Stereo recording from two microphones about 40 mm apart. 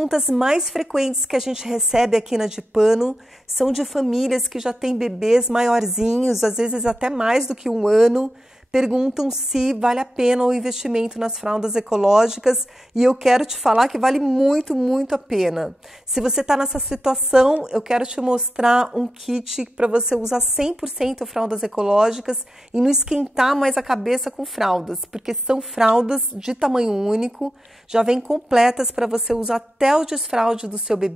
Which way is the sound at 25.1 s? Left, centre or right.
Centre.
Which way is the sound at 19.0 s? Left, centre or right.
Centre.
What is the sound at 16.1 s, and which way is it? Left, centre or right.
A woman's voice, centre.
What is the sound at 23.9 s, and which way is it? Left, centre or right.
Speech, centre.